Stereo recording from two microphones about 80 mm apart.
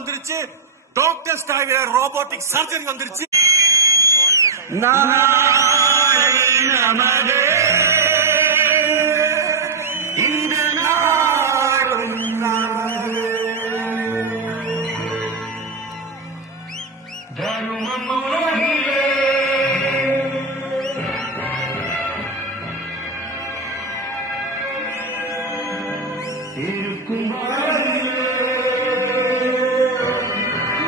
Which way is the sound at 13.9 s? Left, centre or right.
Right.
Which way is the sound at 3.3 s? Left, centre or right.
Right.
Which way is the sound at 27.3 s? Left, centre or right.
Left.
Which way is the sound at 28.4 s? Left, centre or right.
Left.